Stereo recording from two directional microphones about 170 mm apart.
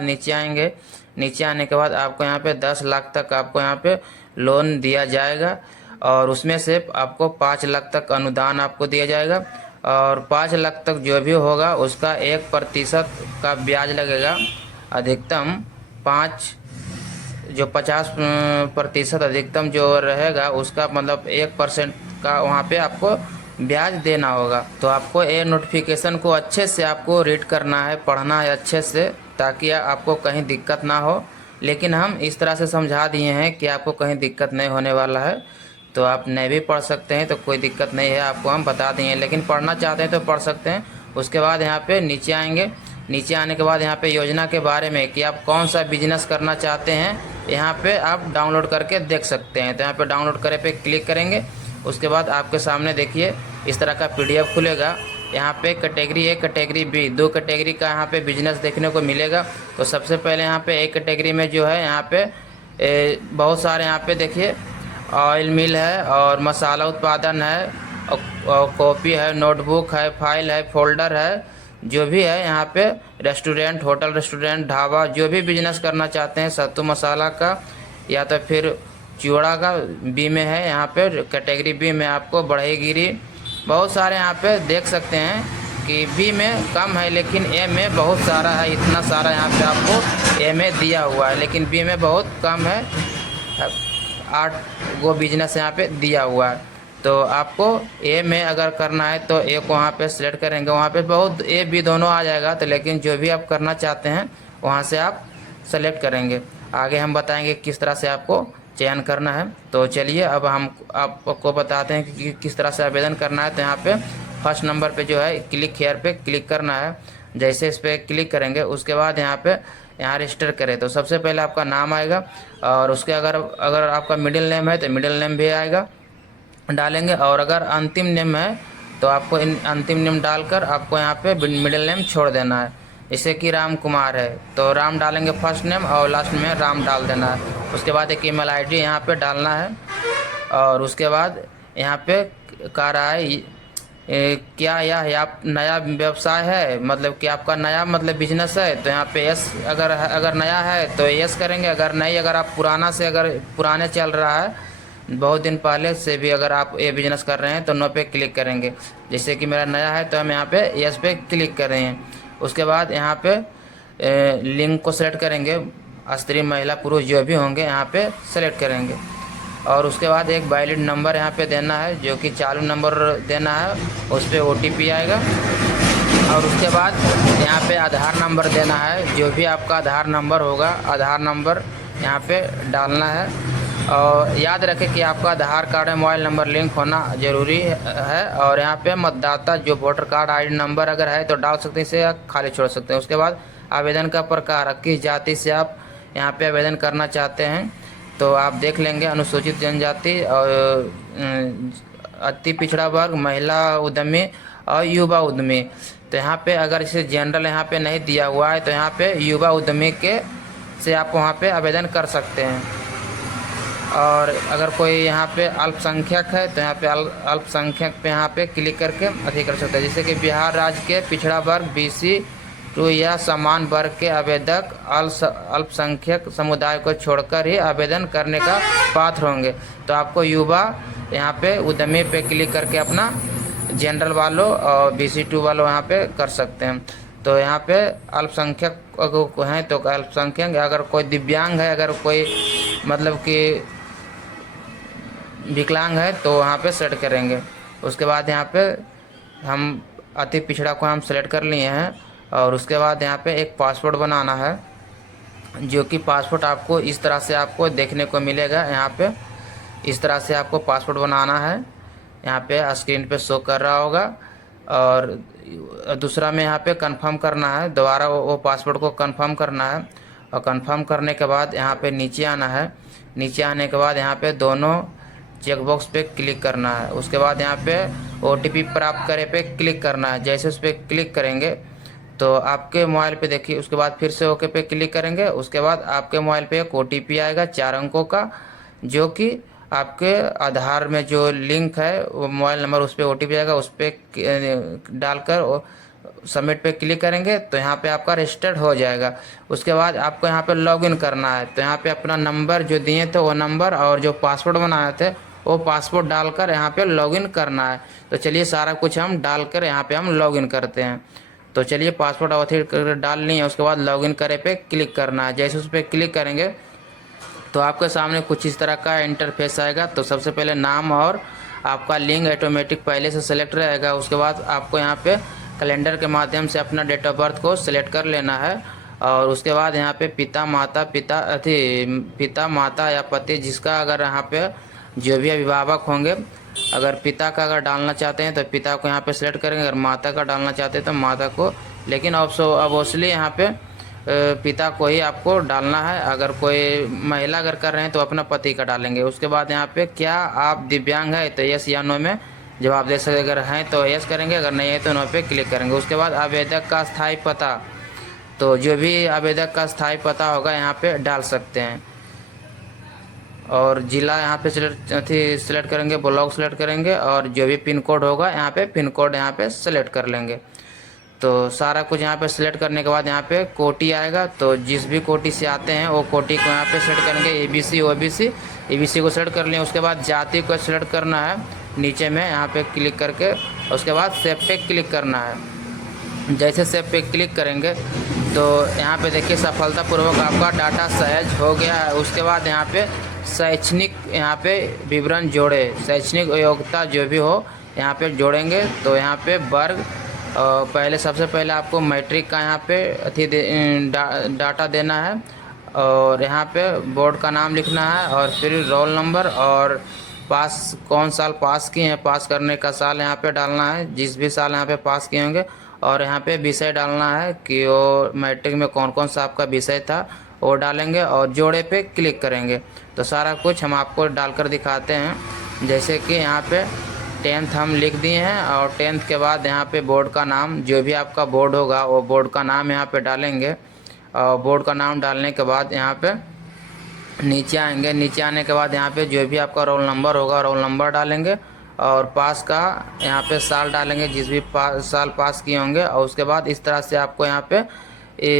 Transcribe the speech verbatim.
नीचे आएंगे। नीचे आने के बाद आपको यहाँ पे दस लाख तक आपको यहाँ पे लोन दिया जाएगा और उसमें से आपको पाँच लाख तक अनुदान आपको दिया जाएगा और पाँच लाख तक जो भी होगा उसका एक प्रतिशत का ब्याज लगेगा। अधिकतम पाँच जो पचास प्रतिशत अधिकतम जो रहेगा उसका मतलब एक परसेंट का वहाँ पे आपको ब्याज देना होगा। तो आपको ये नोटिफिकेशन को अच्छे से आपको रीड करना है, पढ़ना है अच्छे से, ताकि आपको कहीं दिक्कत ना हो। लेकिन हम इस तरह से समझा दिए हैं कि आपको कहीं दिक्कत नहीं होने वाला है, तो आप नहीं भी पढ़ सकते हैं, तो कोई दिक्कत नहीं है, आपको हम बता दिए। लेकिन पढ़ना चाहते हैं तो पढ़ सकते हैं। उसके बाद यहाँ पे नीचे आएंगे। नीचे आने के बाद यहाँ पे योजना के बारे में कि आप कौन सा बिजनेस करना चाहते हैं यहाँ पे आप डाउनलोड करके देख सकते हैं। तो यहाँ पे डाउनलोड करे पे क्लिक करेंगे। उसके बाद आपके सामने देखिए इस तरह का पीडीएफ खुलेगा। यहाँ पे कैटेगरी ए कैटेगरी बी दो कैटेगरी का यहाँ पे बिजनेस देखने को मिलेगा। तो सबसे पहले यहाँ पे एक कैटेगरी में जो है यहाँ पे ए, बहुत सारे यहाँ पे देखिए ऑयल मिल है और मसाला उत्पादन है और, और कॉपी है, नोटबुक है, फाइल है, फोल्डर है, जो भी है यहाँ पे रेस्टोरेंट, होटल, रेस्टोरेंट, ढाबा, जो भी बिजनेस करना चाहते हैं, सत्तू मसाला का या तो फिर चिवड़ा का बी में है। यहाँ पे कैटेगरी बी में आपको बढ़ईगिरी, बहुत सारे यहाँ पे देख सकते हैं कि बी में कम है लेकिन ए में बहुत सारा है। इतना सारा यहाँ पे आपको ए में दिया हुआ है लेकिन बी में बहुत कम है, आठ गो बिजनेस यहाँ पे दिया हुआ है। तो आपको ए में अगर करना है तो ए को वहाँ पे सिलेक्ट करेंगे, वहाँ पे बहुत ए बी दोनों आ जाएगा। तो लेकिन जो भी आप करना चाहते हैं वहाँ से आप सेलेक्ट करेंगे। आगे हम बताएंगे किस तरह से आपको चयन करना है। तो चलिए अब हम आपको बताते हैं कि किस तरह से आवेदन करना है। तो यहाँ पे फर्स्ट नंबर पे जो है क्लिक हेयर पे क्लिक करना है। जैसे इस पर क्लिक करेंगे उसके बाद यहाँ पे यहाँ रजिस्टर करें तो सबसे पहले आपका नाम आएगा और उसके अगर अगर आपका मिडिल नेम है तो मिडिल नेम भी आएगा डालेंगे, और अगर अंतिम नेम है तो आपको इन अंतिम नेम डालकर आपको यहाँ पे मिडिल नेम छोड़ देना है। जैसे कि राम कुमार है तो राम डालेंगे फर्स्ट नेम और लास्ट में राम डाल देना है। उसके बाद एक ईमेल आईडी यहाँ पे डालना है और उसके बाद यहाँ पे कह रहा है क्या यह आप नया व्यवसाय है, मतलब कि आपका नया मतलब बिजनेस है। तो यहाँ पे यस अगर अगर नया है तो यस करेंगे, अगर नहीं, अगर आप पुराना से अगर पुराने चल रहा है, बहुत दिन पहले से भी अगर आप ये बिजनेस कर रहे हैं तो नो पे क्लिक करेंगे। जैसे कि मेरा नया है तो हम यहाँ पे यस पे क्लिक कर रहे हैं। उसके बाद यहाँ पे ए, लिंग को सेलेक्ट करेंगे, स्त्री महिला पुरुष जो भी होंगे यहाँ पे सेलेक्ट करेंगे। और उसके बाद एक वैलिड नंबर यहाँ पे देना है जो कि चालू नंबर देना है, उस पर ओ टी पी आएगा। और उसके बाद यहाँ पे आधार नंबर देना है, जो भी आपका आधार नंबर होगा आधार नंबर यहाँ पे डालना है। और याद रखें कि आपका आधार कार्ड में मोबाइल नंबर लिंक होना ज़रूरी है। और यहाँ पे मतदाता जो वोटर कार्ड आईडी नंबर अगर है तो डाल सकते हैं, इसे या खाली छोड़ सकते हैं। उसके बाद आवेदन का प्रकार, किस जाति से आप यहाँ पे आवेदन करना चाहते हैं तो आप देख लेंगे, अनुसूचित जनजाति और अति पिछड़ा वर्ग, महिला उद्यमी और युवा उद्यमी। तो यहाँ पे अगर इसे जनरल यहाँ पे नहीं दिया हुआ है तो यहाँ पे युवा उद्यमी के से आप वहाँ पे आवेदन कर सकते हैं। और अगर कोई यहाँ पे अल्पसंख्यक है तो यहाँ पे अल्पसंख्यक पे यहाँ पे क्लिक करके अधिक कर सकते हैं। जैसे कि बिहार राज्य के पिछड़ा वर्ग बी सी टू या समान वर्ग के आवेदक अल्पसंख्यक समुदाय को छोड़कर ही आवेदन करने का पात्र होंगे। तो आपको युवा यहाँ पे उद्यमी पे क्लिक करके अपना जनरल वालों और बी सी टू वालों यहाँ पे कर सकते हैं। तो यहाँ पे अल्पसंख्यक हैं तो अल्पसंख्यक, अगर कोई दिव्यांग है, अगर कोई मतलब कि विकलांग है तो यहाँ पे सेलेक्ट करेंगे। उसके बाद यहाँ पे हम अति पिछड़ा को हम सेलेक्ट कर लिए हैं और उसके बाद यहाँ पे एक पासपोर्ट बनाना है, जो कि पासपोर्ट आपको इस तरह से आपको देखने को मिलेगा। यहाँ पे इस तरह से आपको पासपोर्ट बनाना है, यहाँ पे स्क्रीन पे शो कर रहा होगा। और दूसरा में यहाँ पे कंफर्म करना है, दोबारा वो, वो पासपोर्ट को कंफर्म करना है और कंफर्म करने के बाद यहाँ पे नीचे आना है। नीचे आने के बाद यहाँ पे दोनों चेकबॉक्स पे क्लिक करना है। उसके बाद यहाँ पे ओ टी पी प्राप्त करे पे क्लिक करना है। जैसे उस पर क्लिक करेंगे तो आपके मोबाइल पे देखिए, उसके बाद फिर से ओके पे क्लिक करेंगे। उसके बाद आपके मोबाइल पे एक ओ टी पी आएगा चार अंकों का, जो कि आपके आधार में जो लिंक है वो मोबाइल नंबर उस पर ओ टी पी आएगा। उस पर डालकर सबमिट पे क्लिक करेंगे तो यहाँ पे आपका रजिस्टर्ड हो जाएगा। उसके बाद आपको यहाँ पे लॉगिन करना है, तो यहाँ पे अपना नंबर जो दिए थे वो नंबर और जो पासवर्ड बनाए थे वो पासवर्ड डालकर यहाँ पे लॉगिन करना है। तो चलिए सारा कुछ हम डालकर यहाँ पे हम लॉगिन करते हैं। तो चलिए पासवर्ड ऑथेंटिकेट डाल लिए, उसके बाद लॉगिन करे पे क्लिक करना है। जैसे उस पर क्लिक करेंगे तो आपके सामने कुछ इस तरह का इंटरफेस आएगा। तो सबसे पहले नाम और आपका लिंक ऑटोमेटिक पहले से सेलेक्ट रहेगा। उसके बाद आपको यहाँ पे कैलेंडर के माध्यम से अपना डेट ऑफ बर्थ को सिलेक्ट कर लेना है और उसके बाद यहाँ पे पिता माता पिता अथी पिता माता या पति, जिसका अगर यहाँ पे जो भी अभिभावक होंगे, अगर पिता का अगर डालना चाहते हैं तो पिता को यहाँ पे सिलेक्ट करेंगे, अगर माता का डालना चाहते हैं तो माता को। लेकिन ऑब्वियसली यहाँ पे पिता को ही आपको डालना है। अगर कोई महिला अगर कर रहे हैं तो अपना पति का डालेंगे। उसके बाद यहाँ पे क्या आप दिव्यांग है तो यस या नो में जवाब दे सकते, अगर हैं तो यस करेंगे, अगर नहीं है तो नो पे क्लिक करेंगे। उसके बाद आवेदक का स्थायी पता, तो जो भी आवेदक का स्थायी पता होगा यहाँ पे डाल सकते हैं। और ज़िला यहाँ पे सिलेक्ट सिलेक्ट करेंगे, ब्लॉक सिलेक्ट करेंगे और जो भी पिन कोड होगा यहाँ पे पिन कोड यहाँ पे सिलेक्ट कर लेंगे। तो सारा कुछ यहाँ पे सिलेक्ट करने के बाद यहाँ पे कोटि आएगा, तो जिस भी कोटि से आते हैं वो कोटि को यहाँ पे सिलेक्ट करेंगे। A B C O B C A B C को सिलेक्ट कर लें। उसके बाद जाति को सिलेक्ट करना है नीचे में यहाँ पे क्लिक करके, उसके बाद सेव पे क्लिक करना है। जैसे सेव पे क्लिक करेंगे तो यहाँ पे देखिए सफलतापूर्वक आपका डाटा सहज हो गया है। उसके बाद यहाँ पे शैक्षणिक यहाँ पे विवरण जोड़े, शैक्षणिक योग्यता जो भी हो यहाँ पे जोड़ेंगे। तो यहाँ पे वर्ग पहले सबसे पहले आपको मैट्रिक का यहाँ पे अथी डा, डाटा देना है और यहाँ पे बोर्ड का नाम लिखना है और फिर रोल नंबर और पास कौन साल पास किए हैं, पास करने का साल यहाँ पे डालना है, जिस भी साल यहाँ पे पास किए होंगे। और यहाँ पे विषय डालना है कि वो मैट्रिक में कौन कौन सा आपका विषय था वो डालेंगे और जोड़े पे क्लिक करेंगे। तो सारा कुछ हम आपको डालकर दिखाते हैं। जैसे कि यहाँ पे टेंथ हम लिख दिए हैं और टेंथ के बाद यहाँ पे बोर्ड का नाम, जो भी आपका बोर्ड होगा वो बोर्ड का नाम यहाँ पे डालेंगे। और बोर्ड का नाम डालने के बाद यहाँ पे नीचे आएंगे। नीचे आने के बाद यहाँ पे जो भी आपका रोल नंबर होगा रोल नंबर डालेंगे और पास का यहाँ पे साल डालेंगे, जिस भी पा, साल पास किए होंगे। और उसके बाद इस तरह से आपको यहाँ पे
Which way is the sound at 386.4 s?
20° right (ahead or behind).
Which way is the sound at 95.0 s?
15° right (ahead or behind).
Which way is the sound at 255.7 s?
15° right (ahead or behind).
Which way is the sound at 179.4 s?
20° right (ahead or behind).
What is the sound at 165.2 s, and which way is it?
Speech, 15° right (ahead or behind).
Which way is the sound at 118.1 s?
15° right (ahead or behind).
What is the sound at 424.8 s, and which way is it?
Speech, 20° right (ahead or behind).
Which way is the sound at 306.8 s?
15° right (ahead or behind).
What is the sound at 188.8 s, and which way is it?
A man's voice, 10° right (ahead or behind).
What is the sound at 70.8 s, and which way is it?
Speech, 10° right (ahead or behind).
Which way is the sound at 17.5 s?
15° right (ahead or behind).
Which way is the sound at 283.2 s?
15° right (ahead or behind).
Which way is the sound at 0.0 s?
15° right (ahead or behind).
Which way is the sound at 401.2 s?
20° right (ahead or behind).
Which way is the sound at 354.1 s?
15° right (ahead or behind).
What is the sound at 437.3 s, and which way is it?
Speech, 15° right (ahead or behind).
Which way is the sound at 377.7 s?
20° right (ahead or behind).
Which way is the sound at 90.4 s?
15° right (ahead or behind).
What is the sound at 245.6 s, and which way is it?
Speech, 15° right (ahead or behind).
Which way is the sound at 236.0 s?
15° right (ahead or behind).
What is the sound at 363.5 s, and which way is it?
Speech, 15° right (ahead or behind).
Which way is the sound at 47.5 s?
15° right (ahead or behind).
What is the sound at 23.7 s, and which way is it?
Speech, 15° right (ahead or behind).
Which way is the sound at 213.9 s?
15° right (ahead or behind).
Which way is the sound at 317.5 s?
15° right (ahead or behind).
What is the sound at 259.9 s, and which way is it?
A man's voice, 15° right (ahead or behind).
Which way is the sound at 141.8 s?
15° right (ahead or behind).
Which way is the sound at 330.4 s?
15° right (ahead or behind).